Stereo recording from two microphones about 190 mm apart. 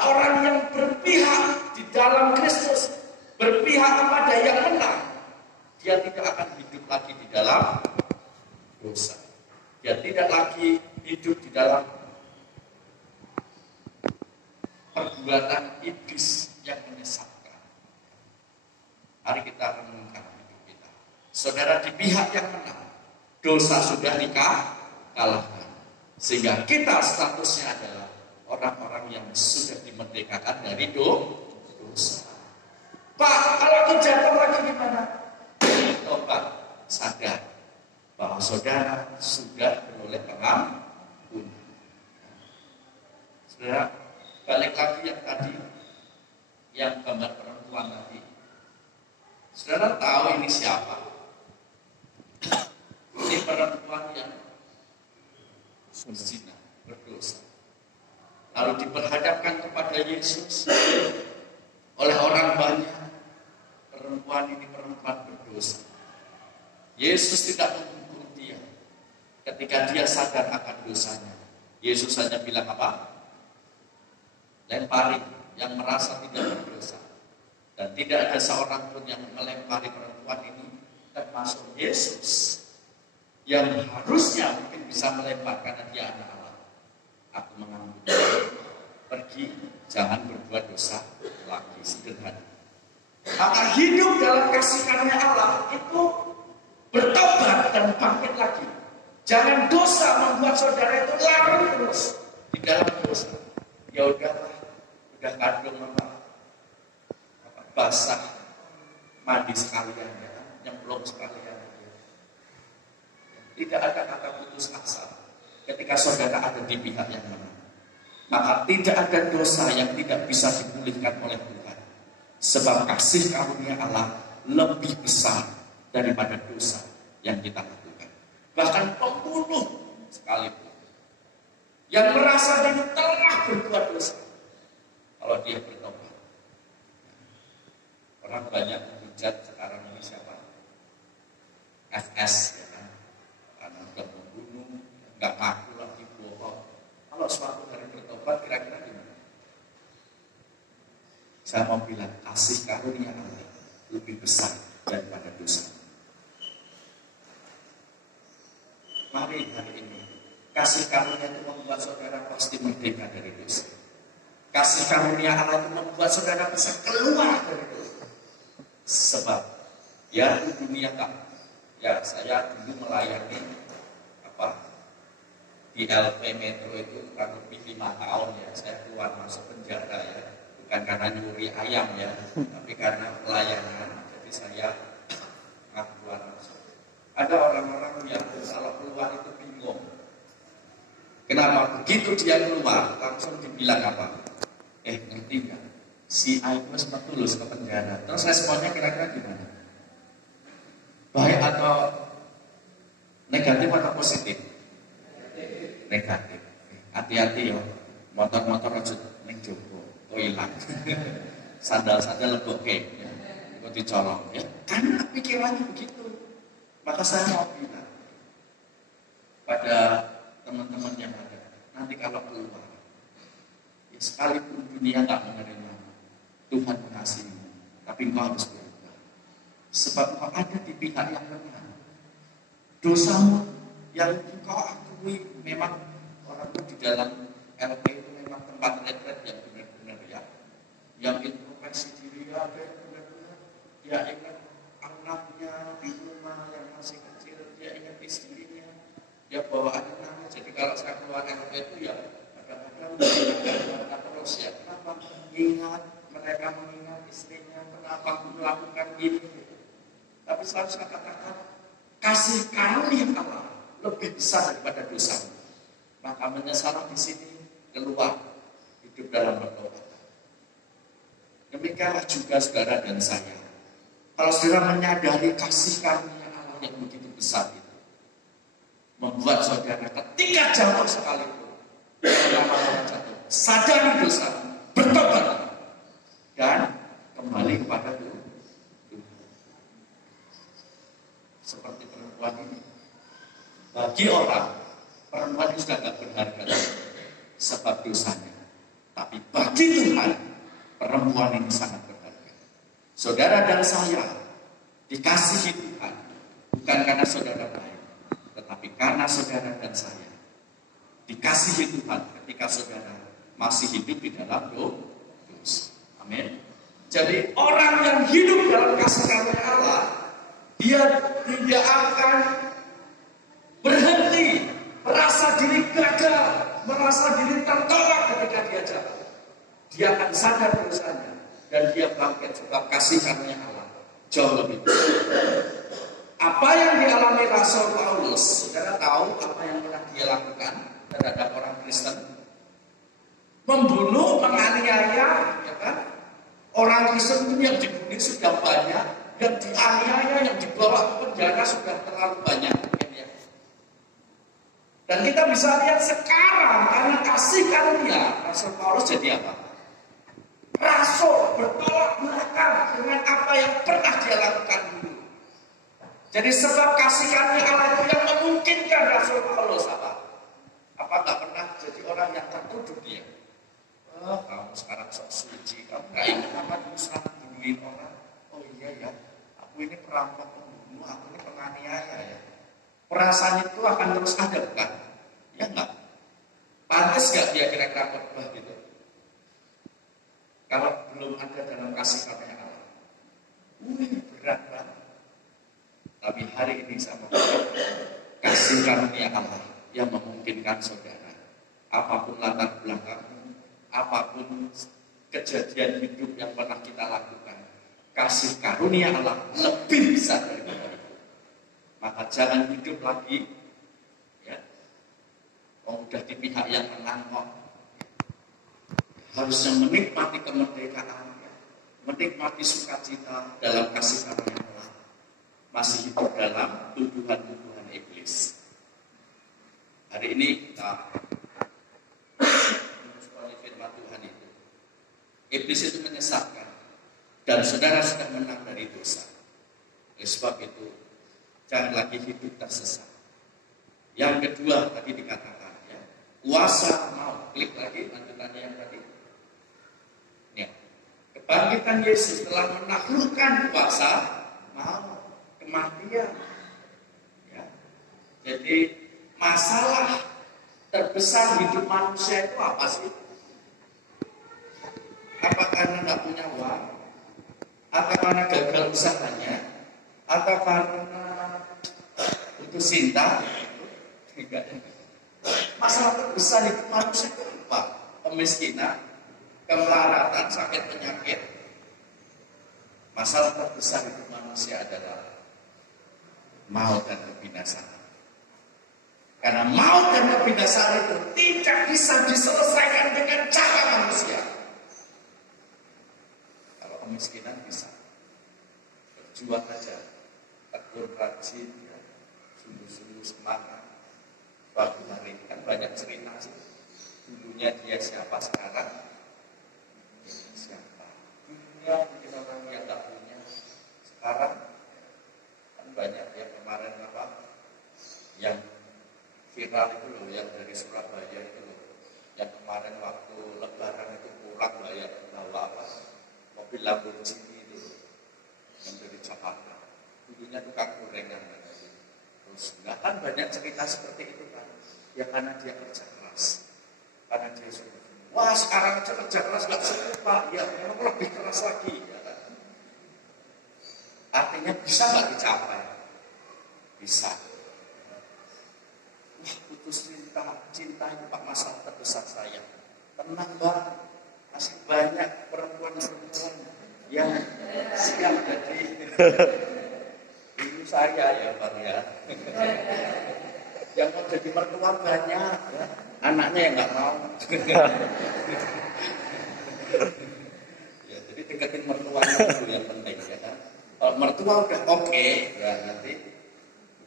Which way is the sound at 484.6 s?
60° left (ahead or behind).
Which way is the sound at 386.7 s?
50° left (ahead or behind).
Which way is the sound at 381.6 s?
55° left (ahead or behind).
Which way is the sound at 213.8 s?
60° left (ahead or behind).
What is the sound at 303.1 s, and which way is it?
A man's voice, 60° left (ahead or behind).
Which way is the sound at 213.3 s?
15° left (ahead or behind).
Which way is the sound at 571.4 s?
55° left (ahead or behind).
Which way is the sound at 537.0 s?
60° left (ahead or behind).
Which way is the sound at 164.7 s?
60° left (ahead or behind).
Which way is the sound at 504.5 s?
55° left (ahead or behind).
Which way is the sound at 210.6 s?
55° left (ahead or behind).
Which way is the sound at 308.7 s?
60° left (ahead or behind).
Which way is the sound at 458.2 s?
60° left (ahead or behind).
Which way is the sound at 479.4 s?
60° left (ahead or behind).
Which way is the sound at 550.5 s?
55° left (ahead or behind).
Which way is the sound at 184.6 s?
60° left (ahead or behind).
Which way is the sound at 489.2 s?
55° left (ahead or behind).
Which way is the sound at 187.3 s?
60° left (ahead or behind).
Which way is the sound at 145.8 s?
60° left (ahead or behind).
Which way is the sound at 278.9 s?
60° left (ahead or behind).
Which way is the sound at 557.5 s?
55° left (ahead or behind).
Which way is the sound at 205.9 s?
60° left (ahead or behind).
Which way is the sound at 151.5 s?
60° left (ahead or behind).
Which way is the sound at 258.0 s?
60° left (ahead or behind).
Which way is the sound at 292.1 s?
60° left (ahead or behind).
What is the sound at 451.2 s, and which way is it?
A man's voice, 60° left (ahead or behind).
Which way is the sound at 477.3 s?
55° left (ahead or behind).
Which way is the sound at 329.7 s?
60° left (ahead or behind).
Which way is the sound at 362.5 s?
60° left (ahead or behind).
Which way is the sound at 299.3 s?
55° left (ahead or behind).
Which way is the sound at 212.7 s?
15° left (ahead or behind).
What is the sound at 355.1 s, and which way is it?
A woman's voice, 55° left (ahead or behind).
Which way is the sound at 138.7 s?
60° left (ahead or behind).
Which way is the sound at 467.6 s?
60° left (ahead or behind).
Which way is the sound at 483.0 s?
55° left (ahead or behind).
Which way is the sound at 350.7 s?
15° left (ahead or behind).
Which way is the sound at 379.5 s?
60° left (ahead or behind).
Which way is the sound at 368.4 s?
55° left (ahead or behind).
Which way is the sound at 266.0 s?
60° left (ahead or behind).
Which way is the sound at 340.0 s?
55° left (ahead or behind).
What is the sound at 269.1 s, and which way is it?
A man's voice, 60° left (ahead or behind).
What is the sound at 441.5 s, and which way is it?
A man's voice, 55° left (ahead or behind).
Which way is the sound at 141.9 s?
60° left (ahead or behind).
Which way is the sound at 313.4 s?
55° left (ahead or behind).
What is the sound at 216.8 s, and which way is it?
A man's voice, 60° left (ahead or behind).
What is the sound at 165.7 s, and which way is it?
A man's voice, 60° left (ahead or behind).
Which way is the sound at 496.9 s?
55° left (ahead or behind).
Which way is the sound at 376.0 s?
55° left (ahead or behind).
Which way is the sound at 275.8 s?
60° left (ahead or behind).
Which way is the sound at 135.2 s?
65° left (ahead or behind).